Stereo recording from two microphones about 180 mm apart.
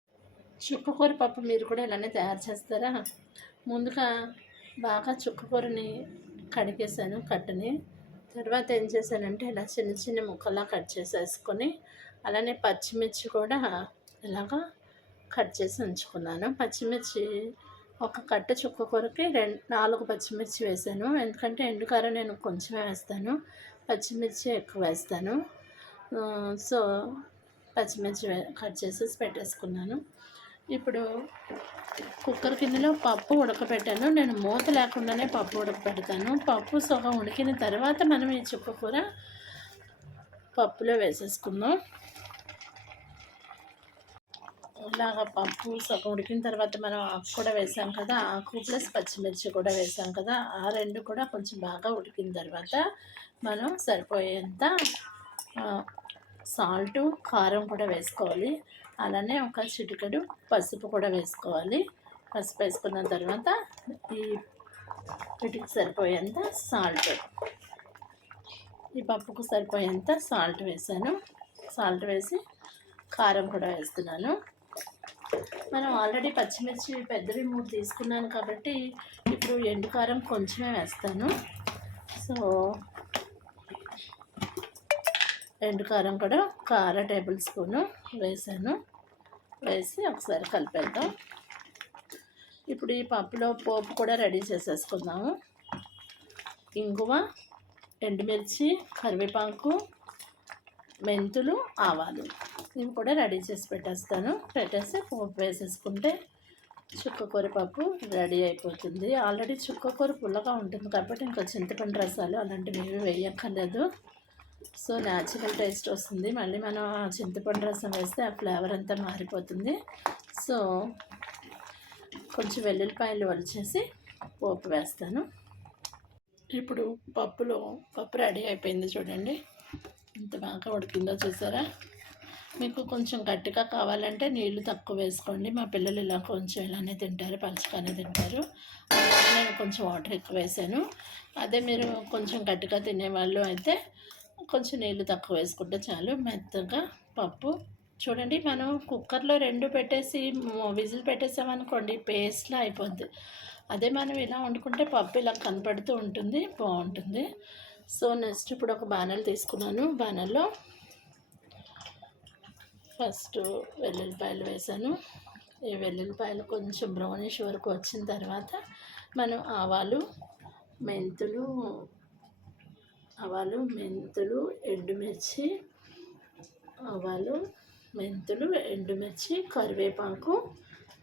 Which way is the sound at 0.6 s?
20° left (ahead or behind).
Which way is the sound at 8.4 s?
20° left (ahead or behind).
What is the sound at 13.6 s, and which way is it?
A woman's voice, 25° left (ahead or behind).